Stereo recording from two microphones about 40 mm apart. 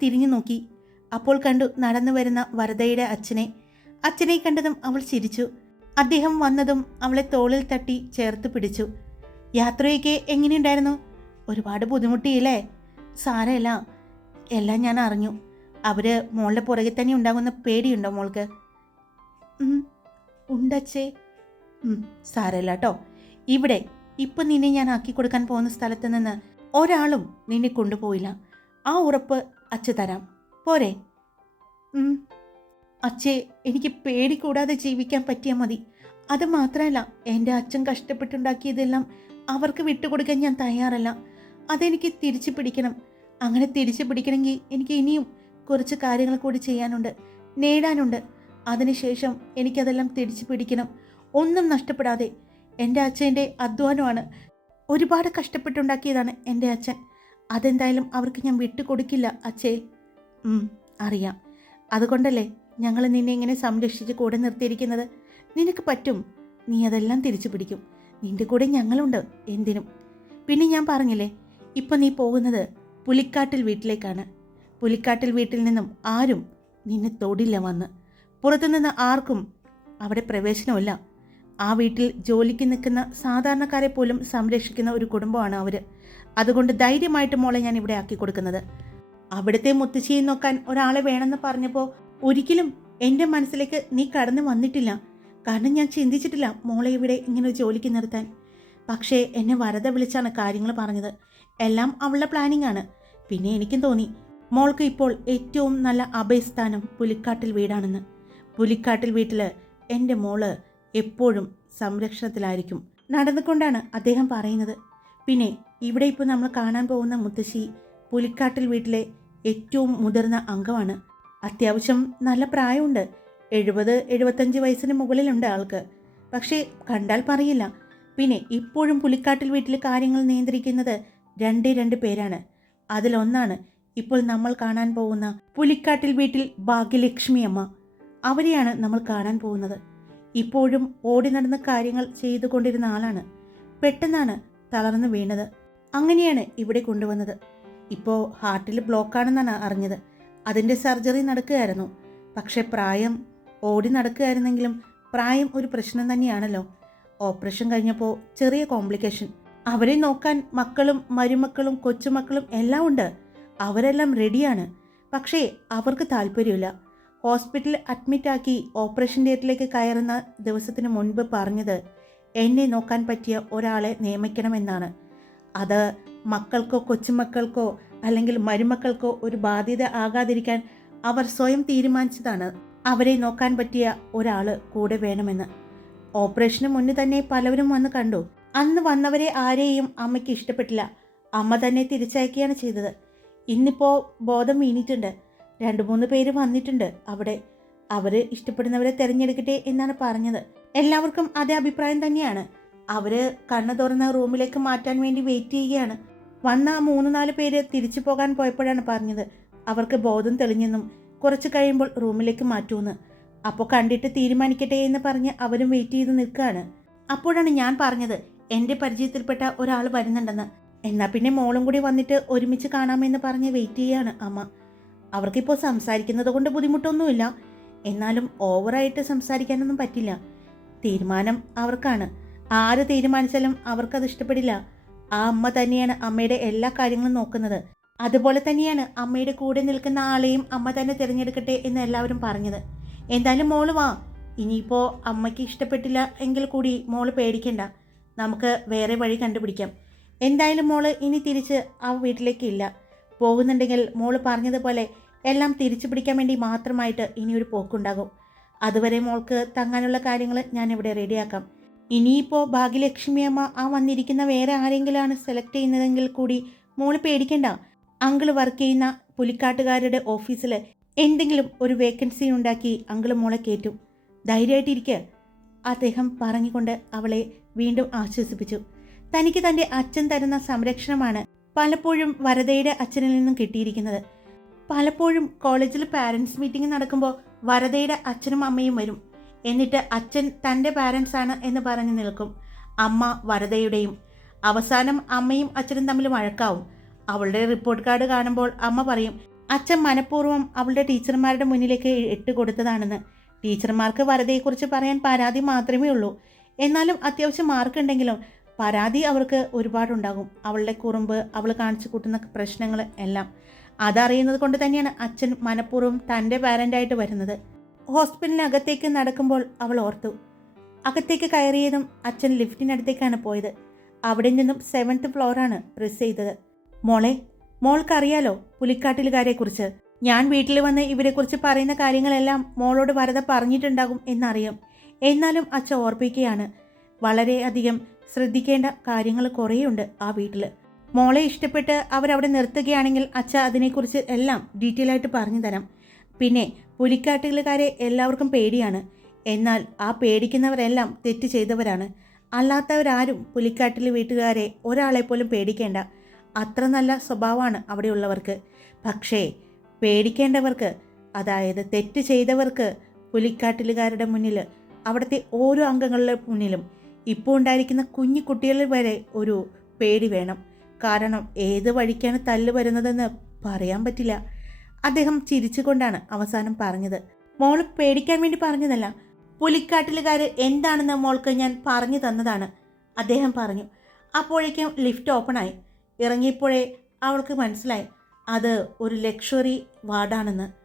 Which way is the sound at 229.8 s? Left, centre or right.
Left.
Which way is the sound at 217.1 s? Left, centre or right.
Left.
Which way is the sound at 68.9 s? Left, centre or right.
Left.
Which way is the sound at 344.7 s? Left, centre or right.
Left.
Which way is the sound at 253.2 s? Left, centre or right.
Left.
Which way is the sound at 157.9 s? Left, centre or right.
Left.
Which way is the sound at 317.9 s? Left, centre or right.
Left.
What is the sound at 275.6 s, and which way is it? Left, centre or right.
Music, left.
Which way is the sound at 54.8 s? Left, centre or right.
Left.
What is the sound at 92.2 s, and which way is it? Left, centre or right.
A woman's voice, left.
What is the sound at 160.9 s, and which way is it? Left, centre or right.
Speech, left.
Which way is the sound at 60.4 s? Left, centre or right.
Left.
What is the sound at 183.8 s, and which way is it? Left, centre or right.
A woman's voice, left.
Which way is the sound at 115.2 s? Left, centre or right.
Left.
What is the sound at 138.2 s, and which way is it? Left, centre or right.
A woman's voice, left.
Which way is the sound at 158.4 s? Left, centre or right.
Left.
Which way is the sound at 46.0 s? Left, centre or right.
Left.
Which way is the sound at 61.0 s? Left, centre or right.
Left.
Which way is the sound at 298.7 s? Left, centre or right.
Left.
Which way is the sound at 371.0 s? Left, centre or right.
Left.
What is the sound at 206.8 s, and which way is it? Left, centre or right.
A woman's voice, left.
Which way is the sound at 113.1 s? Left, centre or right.
Left.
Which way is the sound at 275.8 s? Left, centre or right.
Left.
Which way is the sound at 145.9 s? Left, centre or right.
Left.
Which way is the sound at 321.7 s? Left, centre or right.
Left.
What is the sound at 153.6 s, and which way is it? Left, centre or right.
Speech, left.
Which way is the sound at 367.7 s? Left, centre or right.
Left.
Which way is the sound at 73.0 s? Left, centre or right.
Left.